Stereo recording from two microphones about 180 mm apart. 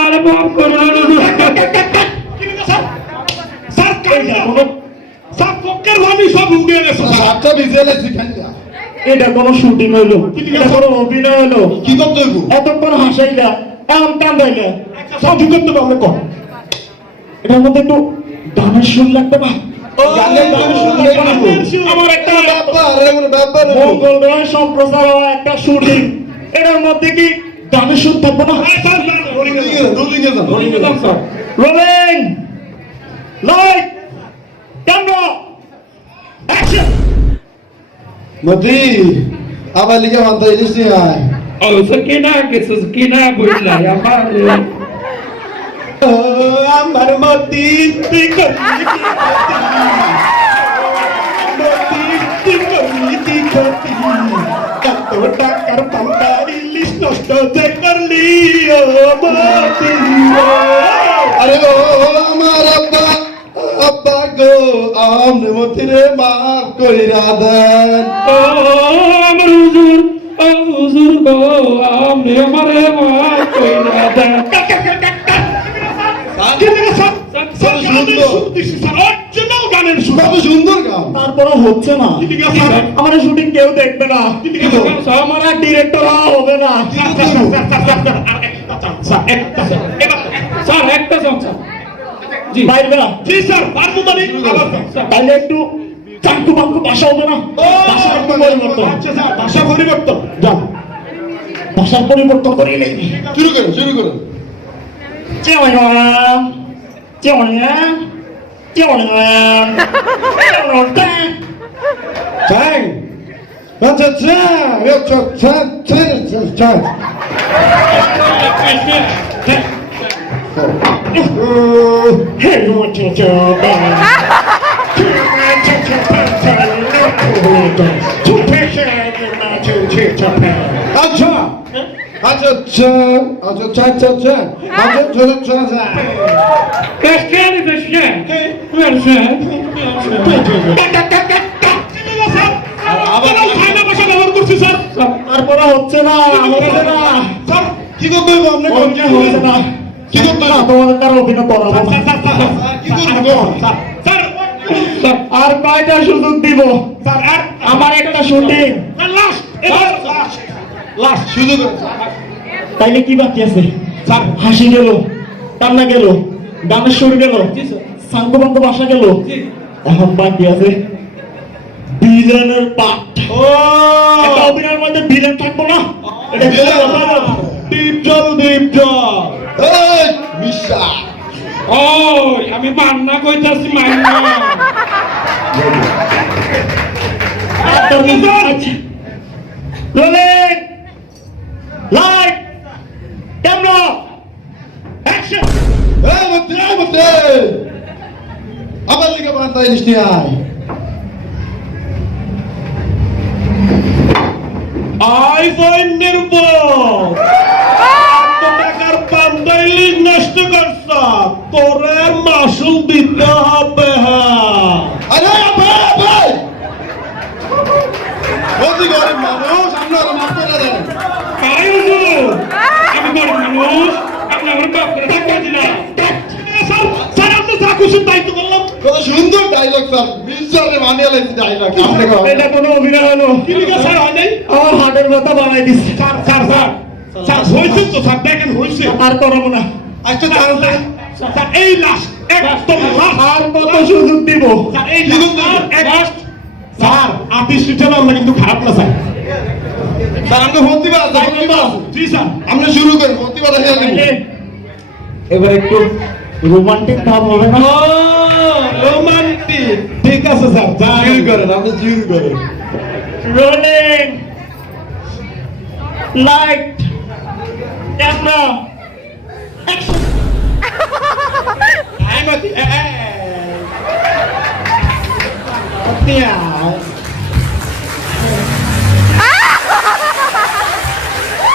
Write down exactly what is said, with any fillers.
এটা কোন শুটিং হইলো, এটা কোন অভিনয় হইলো? কি করতে হইব? এতক্ষণ হাসাইলা, এমন কান্দাইলা, সব কি করতে পারবে? কর এটার মধ্যে একটু গানের সুর লাগবে না? আমার একটা ব্যাপার মঙ্গলবার সম্প্রচার হওয়া একটা শুটিং, এটার মধ্যে কি গানের সুর থাকবো না? Rolling light camera action. মতি আবার লিখে মানতে ইলিশ নিয়ে আয়। ও সকিনা কে সকিনা বইলা আমার আমার মতি তুই করলি মতি তুই করলি কি করতি কত টাকার পান্তার ইলিশ নষ্ট যে করলি ও মতি। আরে ও আমার আব্বা আব্বা গো আমনে মতিরে মাফ কইরা দেন। ও আমার হুজুর ও হুজুর গো আমনে আমারে মাফ কইরা দেন। তারপরে হচ্ছে না, আমার শুটিং কেউ দেখবে না, আমার ডিরেক্টর হবে না। স্যার একটা তাইলে একটু চাকু বাকু ভাষা হবে না? ভাষা পরিবর্তন, যা ভাষার পরিবর্তন করিয়ে নেই। শুরু করো শুরু করো। আচ্ছা আচ্ছা আচ্ছা আচ্ছা আচ্ছা আচ্ছা আচ্ছা চলো চলো যা কেন বেশে বেশে আবার খাইনা ভাষা ব্যবহার করছি স্যার। তারপরে হচ্ছে না হচ্ছে না স্যার, কি করতে হবে? আপনি কোন কি হচ্ছে না কি করতে হবে? তোমাদের তার অভিনয় করাবো স্যার স্যার স্যার কি করব স্যার স্যার আর কয়টা সুযোগ দিব স্যার? আর আমার একটা শুটিং লাস্ট এবার লাস্ট লাস্ট সুযোগ। তাইলে কি বাকি আছে স্যার? হাসি গেল, কান্না গেল, গানের সুর গেল, সাঙ্গ বাঙ্গ ভাষা গেল, এখন বাকি আছে ভিলেনের পার্ট। ও এটা অভিনয়ের মধ্যে ভিলেন থাকবো না? এটা ডিপ জল ডিপ জল এই মিশা। ওই আমি মান্না কইতাছি মান্না। আচ্ছা রোলিং লাইট ক্যামেরা অ্যাকশন। এই মতে এই মতে আবার লিখে বান্তা ইলিশ নিয়ে আয়। আইফোন নির্বোধ এত টাকার পান্তা ইলিশ নষ্ট করছ, তোরে মাসুল দিতে হবে। হ্যাঁ আরে ভাই ভাই অতি গরিব মানুষ, আপনারা মাফ করে দেন। কাই হুজুর আমি গরিব মানুষ, আপনি আমার মাফ করে দেন না স্যার। স্যার আপনি যা খুশি তাই তো বললাম। কত সুন্দর ডায়লগ স্যার, মিস্টারে মানিয়ে লাইছি ডায়লগ। আপনি কো এটা কোনো অভিনয় হলো? কি লিখা স্যার হয় নাই? আমার হাতের কথা বানাই দিছি স্যার। স্যার স্যার স্যার হইছে তো স্যার, দেখেন হইছে, আর করব না। আচ্ছা স্যার স্যার এই লাস্ট একদম লাস্ট, আর কত সুযোগ দিব স্যার? এই লাস্ট স্যার আর্টিস্ট হিসেবে আমরা কিন্তু খারাপ না স্যার। স্যার আপনি হতিবা হতিবা জি স্যার আপনি শুরু করেন, হতিবা দেখা যাবে। এবার একটু রোমান্টিক ভাব হবে না? রোমান্টিক ঠিক আছে স্যার, শুরু করেন, আপনি শুরু করেন। Rolling light camera action. I Moti A Tia.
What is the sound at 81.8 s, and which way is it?
A man's voice, 40° left (ahead or behind).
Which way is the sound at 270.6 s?
Centre (ahead or behind).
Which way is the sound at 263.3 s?
40° left (ahead or behind).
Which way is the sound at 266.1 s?
40° left (ahead or behind).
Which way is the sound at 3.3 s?
40° left (ahead or behind).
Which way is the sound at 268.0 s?
40° left (ahead or behind).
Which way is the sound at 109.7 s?
5° left (ahead or behind).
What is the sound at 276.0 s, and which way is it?
Speech, 45° left (ahead or behind).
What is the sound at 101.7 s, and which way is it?
A man's voice, 40° left (ahead or behind).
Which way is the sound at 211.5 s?
40° left (ahead or behind).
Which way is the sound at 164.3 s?
40° left (ahead or behind).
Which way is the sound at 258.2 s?
40° left (ahead or behind).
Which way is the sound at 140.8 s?
45° left (ahead or behind).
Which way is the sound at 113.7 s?
45° left (ahead or behind).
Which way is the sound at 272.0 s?
45° left (ahead or behind).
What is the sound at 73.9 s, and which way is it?
Music, 45° left (ahead or behind).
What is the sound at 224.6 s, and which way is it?
Speech, 45° left (ahead or behind).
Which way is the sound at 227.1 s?
45° left (ahead or behind).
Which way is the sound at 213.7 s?
40° left (ahead or behind).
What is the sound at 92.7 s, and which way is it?
A man's voice, 40° left (ahead or behind).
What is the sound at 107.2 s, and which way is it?
A man's voice, 40° left (ahead or behind).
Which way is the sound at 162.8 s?
40° left (ahead or behind).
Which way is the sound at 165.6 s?
40° left (ahead or behind).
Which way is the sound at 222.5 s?
5° left (ahead or behind).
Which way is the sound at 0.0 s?
45° left (ahead or behind).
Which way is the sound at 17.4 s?
40° left (ahead or behind).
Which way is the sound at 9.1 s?
45° left (ahead or behind).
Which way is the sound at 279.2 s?
Centre (ahead or behind).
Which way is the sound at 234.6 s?
40° left (ahead or behind).